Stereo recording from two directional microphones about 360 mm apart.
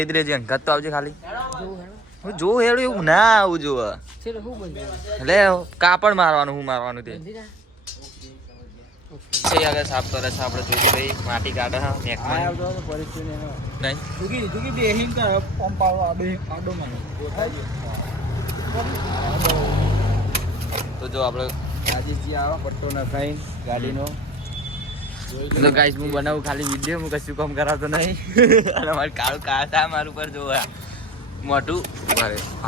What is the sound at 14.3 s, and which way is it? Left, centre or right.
Speech, right.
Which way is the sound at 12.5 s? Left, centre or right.
Centre.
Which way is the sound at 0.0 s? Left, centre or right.
Centre.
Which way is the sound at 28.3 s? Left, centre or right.
Right.